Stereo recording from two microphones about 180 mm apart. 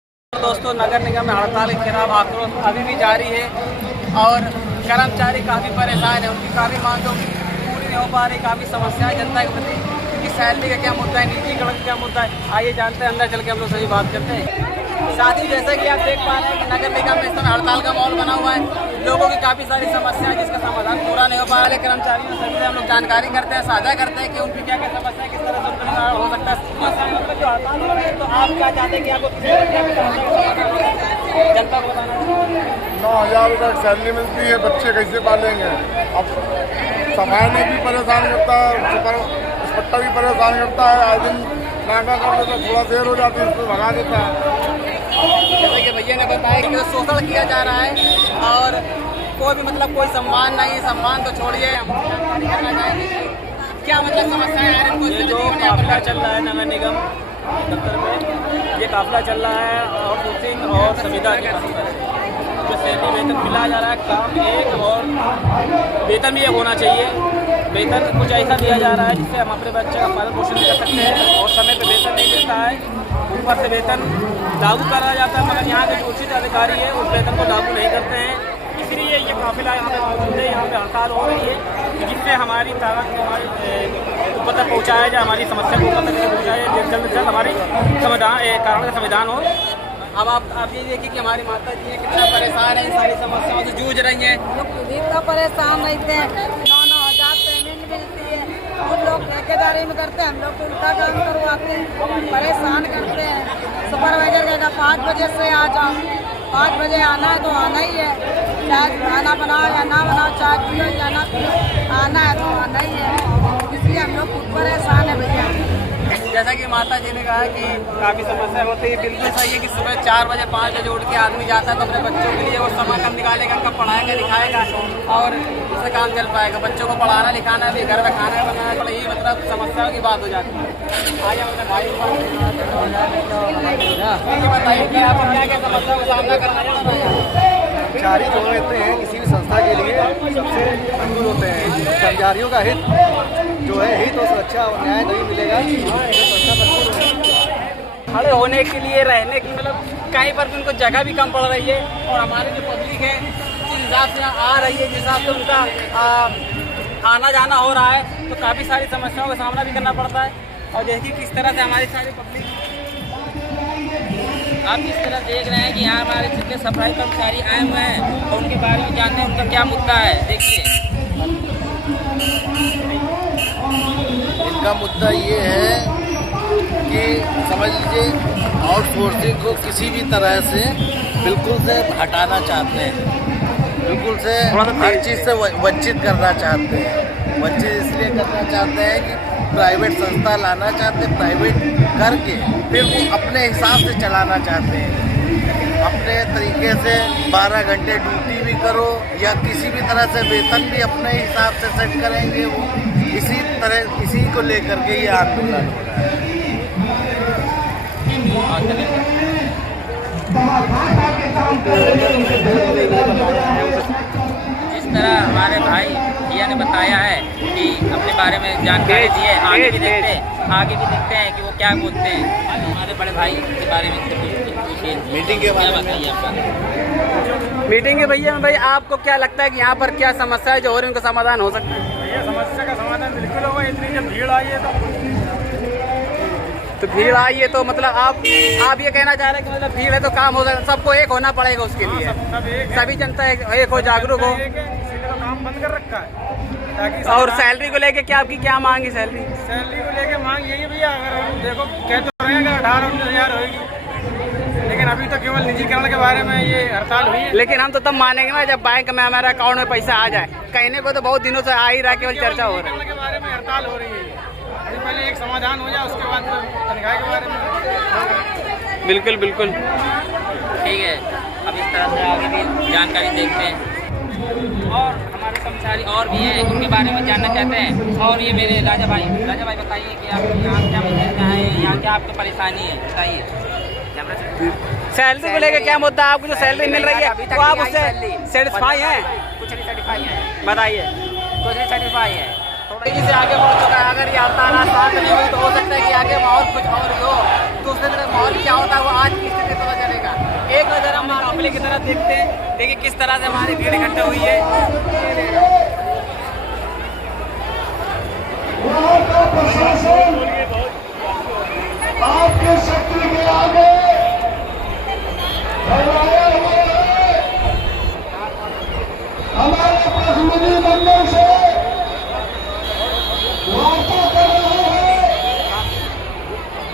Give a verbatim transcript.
दोस्तों, नगर निगम में हड़ताल के खिलाफ आक्रोश अभी भी जारी है और कर्मचारी काफ़ी परेशान है। उनकी काफ़ी मांगों पूरी नहीं हो पा रही, काफ़ी समस्याएं जनता के प्रति। उनकी सैलरी का क्या मुद्दा है, निजीकरण का क्या मुद्दा है, आइए जानते हैं। अंदर चल के हम लोग सही बात करते हैं। साथ ही जैसा कि आप देख पा रहे हैं कि नगर निगम में इस समय हड़ताल का माहौल बना हुआ है। लोगों की काफ़ी सारी समस्याएं जिसका समाधान पूरा नहीं हो पा रहा है। कर्मचारियों सभी से हम लोग जानकारी करते हैं, साझा करते हैं कि उनकी क्या क्या समस्या है, किस तरह से उनका हो सकता है। समस्याएं मतलब जो हड़ताल हो रही है, तो आप क्या चाहते हैं कि आपको जनता को बताना चाहिए? नौ हज़ार रुपये सैलरी मिलती है, बच्चे कैसे पालेंगे? अब सफाई में भी परेशान करता है, इंस्पेक्टर भी परेशान करता है। आए दिन नाका कर देता, थोड़ा देर हो जाती है, इसको भगा देता है। जैसे कि भैया ने बताया कि शोषण किया जा रहा है और कोई भी मतलब कोई सम्मान नहीं, सम्मान तो छोड़िए। करना चाहेंगे क्या मतलब समस्याएं आ रही है? जो काफिला चल रहा है नगर निगम दफ्तर में, ये काफिला चल रहा है और आउटसोर्सिंग और संविदा के पास जो सैलरी वेतन मिला जा रहा है, काम एक और वेतन भी एक होना चाहिए। वेतन कुछ ऐसा दिया जा रहा है जिससे हम अपने बच्चे का पालन पोषण कर सकते हैं और समय पर वेतन नहीं मिलता है। ऊपर से वेतन लागू करा जाता है मगर यहाँ के जो उचित अधिकारी है उस वेतन को लागू नहीं करते हैं। इसलिए ये काफिला यहाँ पे मौजूद है, यहाँ पे हड़ताल हो रही है जिससे हमारी ताकत हमारी ऊपर तक पहुँचाया जाए, हमारी समस्या को ऊपर तक पहुँचाया जाए, जल्द से जल्द हमारी संविधान कारण का संविधान हो। अब आप आप ये देखिए कि हमारी माता जी कितना परेशान है, इन सारी समस्याओं से जूझ रही हैं। लोग खुद ही इतना परेशान रहते हैं, नौ नौ हज़ार पेमेंट मिलती है, उन लोग ठेकेदारी में करते हैं, हम लोग तो उल्टा काम करवाते हैं, परेशान करते हैं। सुपरवाइजर कहता पाँच बजे से आ जाओ, पाँच बजे आना है तो आना ही है, चाहे खाना बनाओ या ना बनाओ, चाय पियो या ना पियो, आना है तो आना ही है। इसलिए हम लोग खुद परेशान है भैया। जैसा कि माता जी ने कहा कि काफ़ी समस्या होती है, बिल्कुल सही है कि सुबह चार बजे पाँच बजे उठ के आदमी जाता है तो अपने बच्चों के लिए वो समय कब निकालेगा, कब पढ़ाएगा लिखाएगा और उससे काम चल पाएगा। बच्चों को पढ़ाना लिखाना भी, घर में खाना बनाना, तो यही मतलब समस्याओं की बात हो जाती है। आज हम अपने भाई बताइए कि आप क्या क्या समस्या का सामना करना पड़ता है? कर्मचारी जो रहते हैं किसी भी संस्था के लिए सबसे अनुकूल होते हैं। कर्मचारियों का हित जो है हित और सुरक्षा और न्याय नहीं मिलेगा, खड़े होने के लिए रहने की मतलब कहीं पर भी उनको जगह भी कम पड़ रही है और हमारी जो पब्लिक है जिस हिसाब से आ रही है, जिस हिसाब से उनका आ, आना जाना हो रहा है, तो काफ़ी सारी समस्याओं का सामना भी करना पड़ता है। और देखिए किस तरह से हमारी सारी पब्लिक आप इस तरह देख रहे हैं कि यहाँ हमारे जितने सफाई कर्मचारी आए हुए हैं और उनके बारे में जानते हैं उनका क्या मुद्दा है। देखिए, इनका मुद्दा ये है कि समझ लीजिए आउटसोर्सिंग को किसी भी तरह से बिल्कुल से हटाना चाहते हैं, बिल्कुल से हर चीज़ से वंचित करना चाहते हैं। वंचित इसलिए करना चाहते हैं कि प्राइवेट संस्था लाना चाहते हैं, प्राइवेट करके फिर वो अपने हिसाब से चलाना चाहते हैं। अपने तरीके से बारह घंटे ड्यूटी भी करो या किसी भी तरह से वेतन भी अपने हिसाब से सेट करेंगे। वो इसी तरह इसी को लेकर के ये आंदोलन हो रहा है। जिस तरह हमारे भाई भैया ने बताया है कि अपने बारे में जानकारी दी है, आगे भी देखते हैं आगे भी देखते हैं कि वो क्या बोलते हैं। हमारे बड़े भाई के बारे में मीटिंग के बारे में मीटिंग के भैया भाई आपको क्या लगता है कि यहाँ पर क्या समस्या है जो और उनका समाधान हो सकता है? भैया समस्या का समाधान बिल्कुल होगा। इतनी जब भीड़ आई है तो तो भीड़ आई है तो मतलब आप आप ये कहना चाह रहे हैं कि मतलब भीड़ है तो काम हो सकता, सबको एक होना पड़ेगा उसके लिए। सब, सब एक सभी जनता एक, एक हो, जागरूक हो। तो काम बंद कर रखा है ताकि। और सैलरी को लेके क्या आपकी क्या मांग है? सैलरी सैलरी को लेके मांग यही है भैया, अगर देखो कह तो रहे हैं अठारह उन्नीस हजार होगी, लेकिन अभी तो केवल निजीकरण के बारे में ये हड़ताल हुई है। लेकिन हम तो तब मानेंगे ना जब बैंक में हमारे अकाउंट में पैसा आ जाए। कहने को तो बहुत दिनों से आ ही रहा, केवल चर्चा हो रही है के बारे में हड़ताल हो रही है। पहले एक समाधान हो जाए उसके बाद तनख्वाह के बारे में। बिल्कुल बिल्कुल ठीक है। अब इस तरह से आगे भी जानकारी देखते हैं और हमारे कर्मचारी और भी हैं उनके बारे में जानना चाहते हैं। और ये मेरे राजा भाई राजा भाई बताइए कि आप यहाँ क्या मुद्दा है, यहाँ क्या आपकी परेशानी है, बताइए। सैलरी को लेकर क्या मुद्दा? आपको जो सैलरी मिल रही है तो आप उससे सेटिस्फाई हैं? कुछ नहीं सेटिस्फाई है, बताइए। कुछ नहीं सेटिस्फाई है, तेजी से आगे बढ़ चुका है। अगर ये हड़ताल आज शांत नहीं हुई तो हो सकता है कि आगे माहौल कुछ और ही हो। दूसरी तरफ माहौल क्या होता है वो आज की स्थिति पता चलेगा। एक नज़र हम काफिले की तरफ देखते हैं, देखिए किस तरह से हमारी भीड़ इकट्ठा हुई है। आपके शक्ति के आगे हमारे प्रतिनिधि मंडल से वार्ता कर रहे हैं।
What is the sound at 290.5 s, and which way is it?
Speech, 5° left (ahead or behind).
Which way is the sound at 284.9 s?
5° left (ahead or behind).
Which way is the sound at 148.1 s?
10° left (ahead or behind).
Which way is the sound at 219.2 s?
10° right (ahead or behind).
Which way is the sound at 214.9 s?
5° right (ahead or behind).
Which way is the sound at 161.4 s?
75° left (ahead or behind).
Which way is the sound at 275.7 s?
Centre (ahead or behind).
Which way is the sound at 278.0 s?
25° right (ahead or behind).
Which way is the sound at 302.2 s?
50° left (ahead or behind).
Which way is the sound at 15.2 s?
Centre (ahead or behind).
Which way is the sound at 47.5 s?
25° left (ahead or behind).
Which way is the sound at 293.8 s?
15° left (ahead or behind).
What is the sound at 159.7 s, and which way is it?
Speech, 35° left (ahead or behind).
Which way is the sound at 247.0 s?
10° left (ahead or behind).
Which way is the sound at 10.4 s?
5° right (ahead or behind).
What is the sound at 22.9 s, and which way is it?
Speech, 30° left (ahead or behind).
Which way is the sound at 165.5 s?
Centre (ahead or behind).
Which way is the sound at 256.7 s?
5° left (ahead or behind).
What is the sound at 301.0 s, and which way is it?
A man's voice, 35° left (ahead or behind).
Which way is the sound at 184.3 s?
5° right (ahead or behind).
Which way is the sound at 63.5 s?
20° left (ahead or behind).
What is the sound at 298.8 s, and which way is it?
Speech, 15° left (ahead or behind).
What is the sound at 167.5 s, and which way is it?
Speech, 65° right (ahead or behind).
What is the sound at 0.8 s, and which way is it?
A man's voice, 5° right (ahead or behind).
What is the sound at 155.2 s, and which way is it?
A man's voice, 25° left (ahead or behind).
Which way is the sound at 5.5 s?
5° right (ahead or behind).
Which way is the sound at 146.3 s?
55° left (ahead or behind).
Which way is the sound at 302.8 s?
30° left (ahead or behind).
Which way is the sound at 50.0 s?
35° left (ahead or behind).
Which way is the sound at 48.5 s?
35° left (ahead or behind).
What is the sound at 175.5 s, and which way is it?
Speech, 25° left (ahead or behind).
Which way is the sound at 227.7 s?
15° left (ahead or behind).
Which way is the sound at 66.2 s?
20° left (ahead or behind).